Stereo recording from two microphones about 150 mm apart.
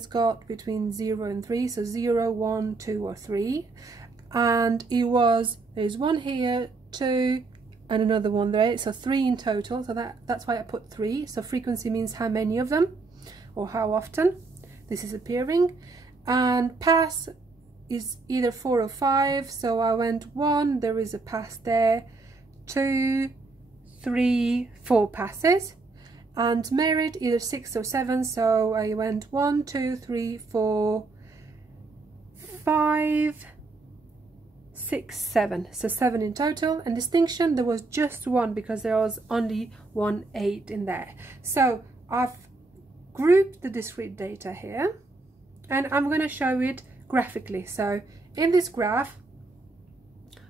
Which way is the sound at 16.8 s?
25° right (ahead or behind).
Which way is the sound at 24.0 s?
5° right (ahead or behind).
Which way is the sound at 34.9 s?
Centre (ahead or behind).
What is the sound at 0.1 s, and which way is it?
Speech, 25° right (ahead or behind).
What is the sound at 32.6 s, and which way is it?
Speech, 15° right (ahead or behind).